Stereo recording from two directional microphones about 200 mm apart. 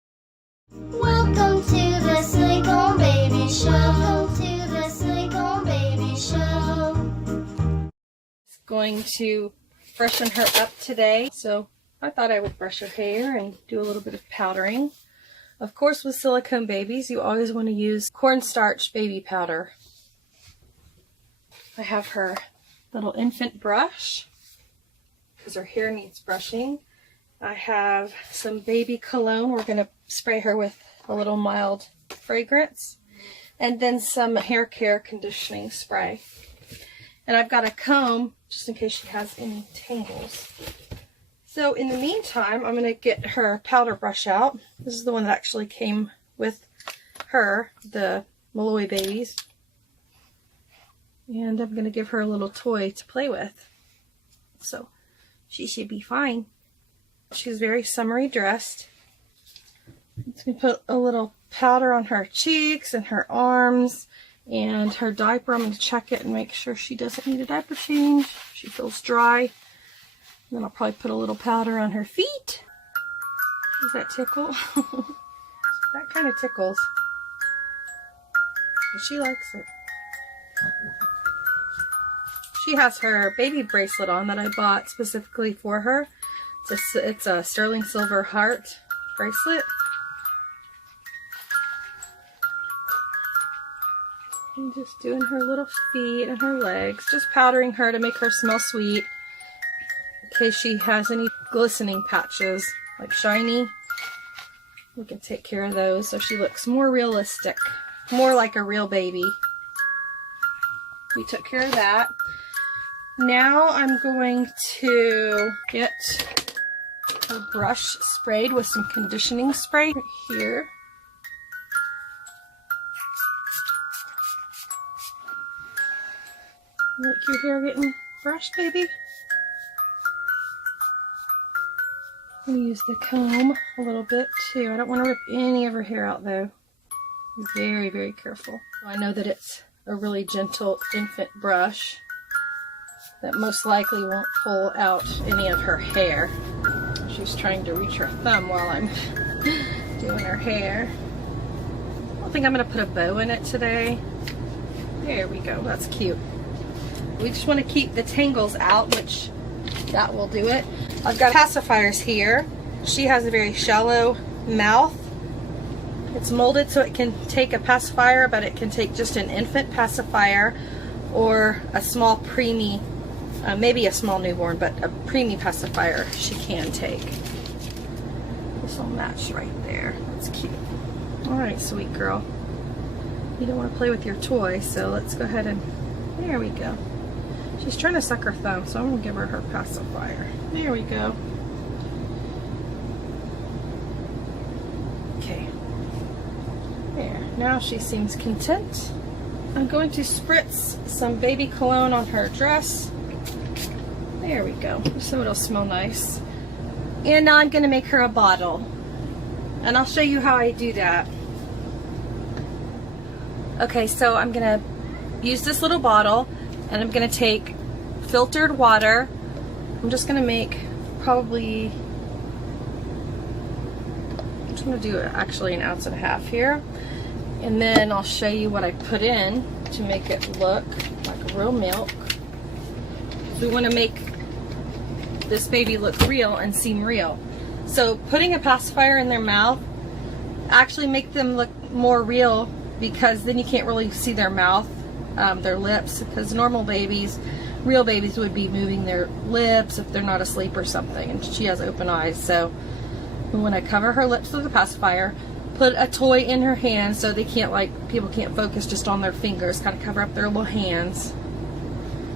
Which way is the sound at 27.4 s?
45° right (ahead or behind).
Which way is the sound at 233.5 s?
45° right (ahead or behind).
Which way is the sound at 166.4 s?
10° right (ahead or behind).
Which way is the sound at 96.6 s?
10° right (ahead or behind).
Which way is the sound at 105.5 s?
20° right (ahead or behind).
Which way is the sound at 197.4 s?
20° right (ahead or behind).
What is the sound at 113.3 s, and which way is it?
Speech, 40° right (ahead or behind).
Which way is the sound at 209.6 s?
30° right (ahead or behind).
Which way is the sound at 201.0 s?
25° right (ahead or behind).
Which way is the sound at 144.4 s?
25° right (ahead or behind).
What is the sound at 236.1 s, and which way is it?
Speech, 50° right (ahead or behind).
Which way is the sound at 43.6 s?
20° right (ahead or behind).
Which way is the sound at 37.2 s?
45° right (ahead or behind).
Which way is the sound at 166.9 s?
Centre (ahead or behind).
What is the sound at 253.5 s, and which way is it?
A woman's voice, 20° right (ahead or behind).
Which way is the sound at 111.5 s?
55° right (ahead or behind).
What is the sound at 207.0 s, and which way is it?
A woman's voice, 55° right (ahead or behind).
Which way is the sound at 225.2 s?
5° right (ahead or behind).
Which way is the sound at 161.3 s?
Centre (ahead or behind).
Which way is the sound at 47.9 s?
10° right (ahead or behind).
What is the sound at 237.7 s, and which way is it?
A woman's voice, 15° right (ahead or behind).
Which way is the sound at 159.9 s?
45° right (ahead or behind).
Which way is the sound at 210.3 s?
45° right (ahead or behind).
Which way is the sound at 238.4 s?
15° right (ahead or behind).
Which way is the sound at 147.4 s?
25° right (ahead or behind).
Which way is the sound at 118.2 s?
10° left (ahead or behind).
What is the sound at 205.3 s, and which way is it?
A woman's voice, 45° right (ahead or behind).